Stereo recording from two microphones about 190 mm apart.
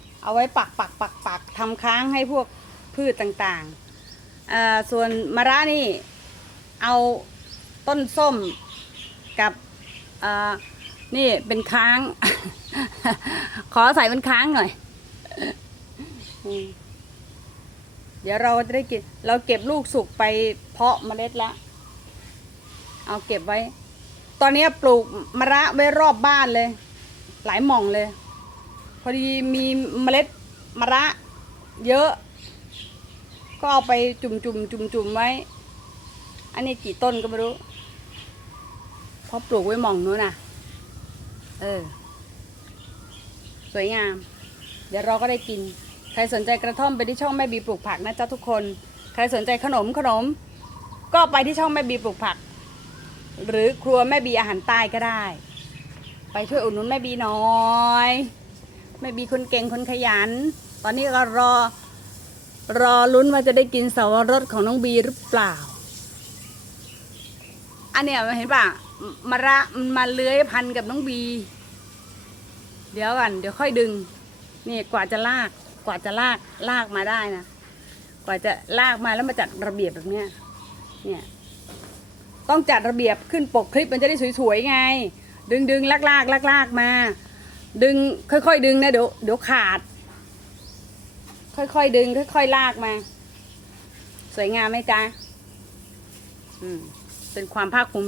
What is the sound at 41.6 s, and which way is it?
A woman's voice, 15° right (ahead or behind).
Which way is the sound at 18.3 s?
15° right (ahead or behind).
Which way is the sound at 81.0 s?
15° right (ahead or behind).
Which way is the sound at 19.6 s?
15° right (ahead or behind).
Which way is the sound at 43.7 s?
15° right (ahead or behind).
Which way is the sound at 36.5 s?
10° right (ahead or behind).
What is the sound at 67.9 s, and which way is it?
A woman's voice, centre (ahead or behind).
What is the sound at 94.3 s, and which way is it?
A woman's voice, 15° right (ahead or behind).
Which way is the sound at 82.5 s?
15° right (ahead or behind).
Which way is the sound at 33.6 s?
15° right (ahead or behind).